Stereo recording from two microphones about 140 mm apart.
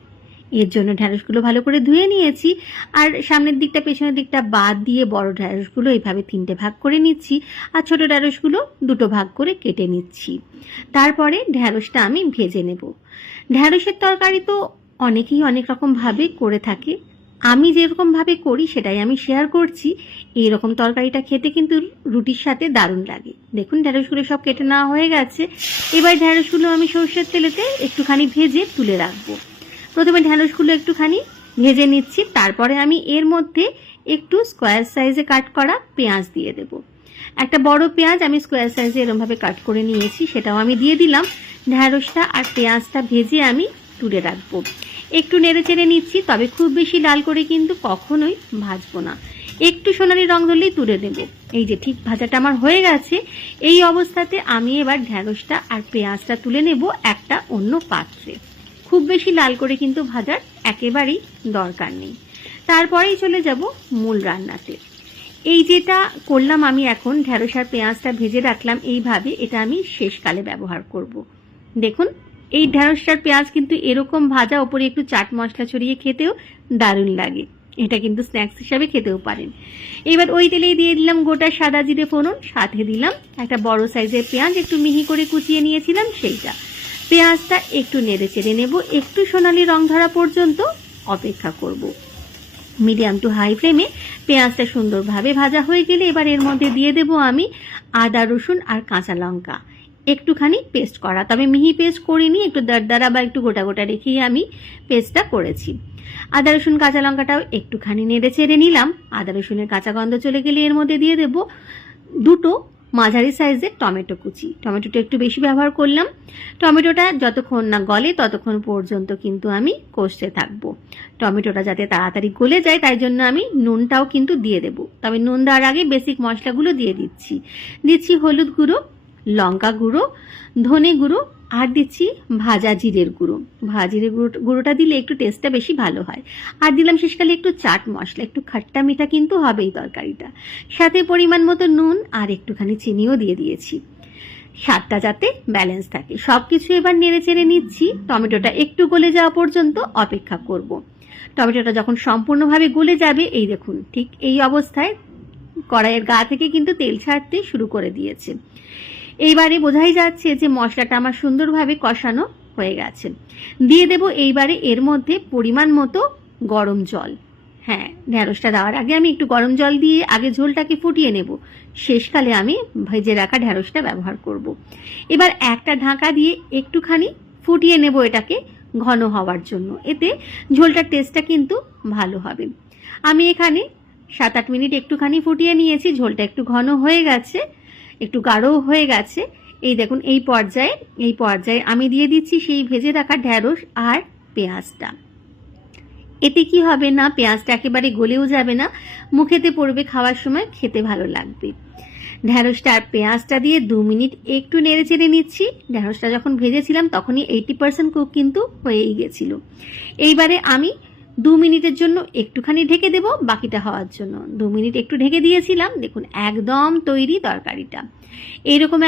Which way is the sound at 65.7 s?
15° left (ahead or behind).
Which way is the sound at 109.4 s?
15° left (ahead or behind).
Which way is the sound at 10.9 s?
20° left (ahead or behind).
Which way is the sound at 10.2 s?
60° left (ahead or behind).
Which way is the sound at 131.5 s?
15° left (ahead or behind).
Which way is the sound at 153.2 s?
15° left (ahead or behind).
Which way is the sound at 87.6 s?
15° left (ahead or behind).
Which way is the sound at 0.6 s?
20° left (ahead or behind).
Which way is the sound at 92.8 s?
15° left (ahead or behind).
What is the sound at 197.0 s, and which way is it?
A woman's voice, 15° left (ahead or behind).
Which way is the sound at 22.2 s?
15° left (ahead or behind).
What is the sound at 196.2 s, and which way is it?
A woman's voice, 15° left (ahead or behind).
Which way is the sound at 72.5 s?
10° left (ahead or behind).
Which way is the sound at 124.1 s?
15° left (ahead or behind).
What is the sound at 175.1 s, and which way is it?
A woman's voice, 15° left (ahead or behind).